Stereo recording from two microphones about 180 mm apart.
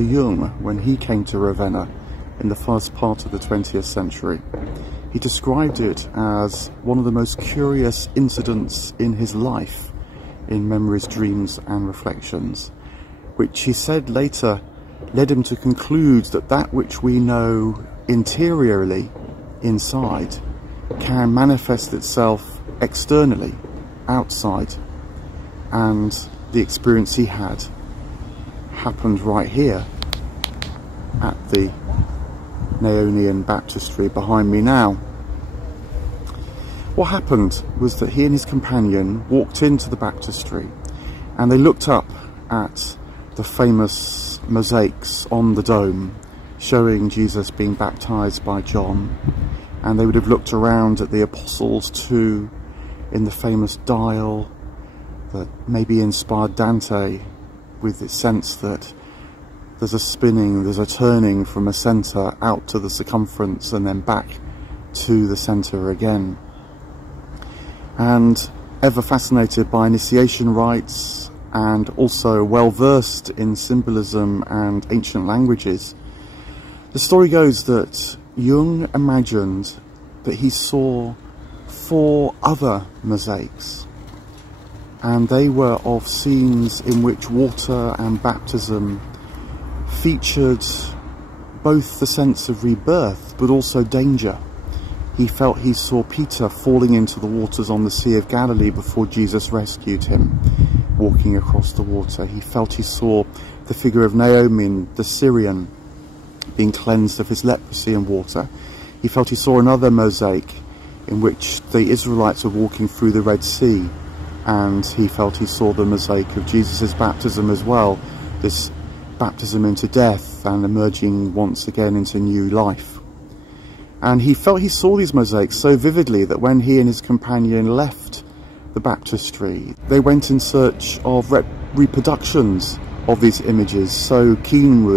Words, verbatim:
Jung, when he came to Ravenna in the first part of the twentieth century, he described it as one of the most curious incidents in his life in Memories, Dreams and Reflections, which he said later led him to conclude that that which we know interiorly, inside, can manifest itself externally, outside. And the experience he had happened right here at the Naonian Baptistry behind me now. What happened was that he and his companion walked into the baptistry and they looked up at the famous mosaics on the dome showing Jesus being baptized by John, and they would have looked around at the apostles too in the famous dial that maybe inspired Dante with the sense that there's a spinning, there's a turning from a centre out to the circumference and then back to the centre again. And ever fascinated by initiation rites and also well versed in symbolism and ancient languages, the story goes that Jung imagined that he saw four other mosaics, and they were of scenes in which water and baptism featured both the sense of rebirth but also danger. He felt he saw Peter falling into the waters on the Sea of Galilee before Jesus rescued him, walking across the water. He felt he saw the figure of Naaman, the Syrian, being cleansed of his leprosy in water. He felt he saw another mosaic in which the Israelites were walking through the Red Sea, and he felt he saw the mosaic of Jesus' baptism as well, this baptism into death and emerging once again into new life. And he felt he saw these mosaics so vividly that when he and his companion left the baptistry, they went in search of rep reproductions of these images, so keen was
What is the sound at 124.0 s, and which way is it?
Speech, 20° right (ahead or behind).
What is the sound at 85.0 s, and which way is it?
Speech, 20° right (ahead or behind).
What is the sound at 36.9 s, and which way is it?
Speech, 15° right (ahead or behind).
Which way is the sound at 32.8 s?
20° right (ahead or behind).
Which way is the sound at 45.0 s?
15° right (ahead or behind).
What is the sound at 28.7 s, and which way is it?
Speech, 15° right (ahead or behind).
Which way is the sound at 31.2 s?
15° right (ahead or behind).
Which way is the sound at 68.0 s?
20° right (ahead or behind).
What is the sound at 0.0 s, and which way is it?
Speech, 15° right (ahead or behind).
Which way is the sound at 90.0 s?
20° right (ahead or behind).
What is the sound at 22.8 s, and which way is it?
Speech, 15° right (ahead or behind).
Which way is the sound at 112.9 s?
20° right (ahead or behind).